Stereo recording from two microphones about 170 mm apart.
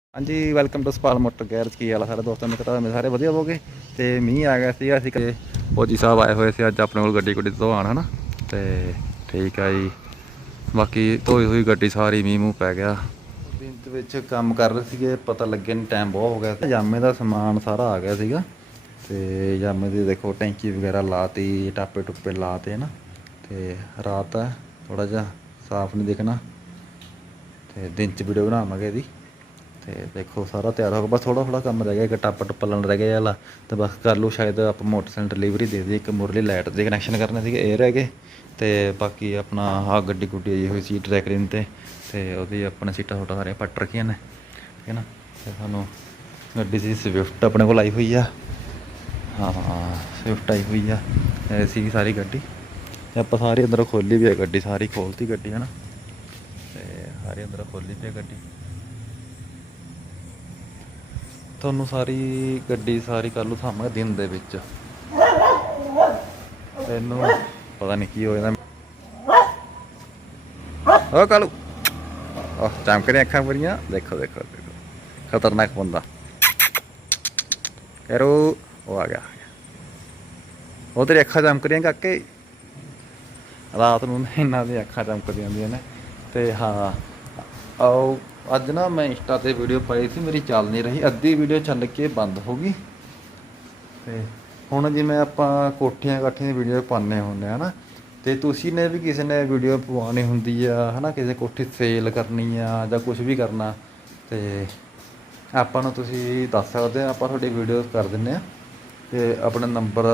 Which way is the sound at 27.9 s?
10° left (ahead or behind).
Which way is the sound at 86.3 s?
15° left (ahead or behind).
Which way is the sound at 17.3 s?
5° right (ahead or behind).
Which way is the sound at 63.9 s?
10° left (ahead or behind).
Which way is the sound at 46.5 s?
10° left (ahead or behind).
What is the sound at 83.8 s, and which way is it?
Speech, 5° left (ahead or behind).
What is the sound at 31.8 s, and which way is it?
Speech, 10° left (ahead or behind).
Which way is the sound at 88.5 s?
10° left (ahead or behind).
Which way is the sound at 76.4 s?
10° left (ahead or behind).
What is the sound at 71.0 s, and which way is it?
Vehicle, 15° left (ahead or behind).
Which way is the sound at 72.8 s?
10° left (ahead or behind).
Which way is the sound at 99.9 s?
Centre (ahead or behind).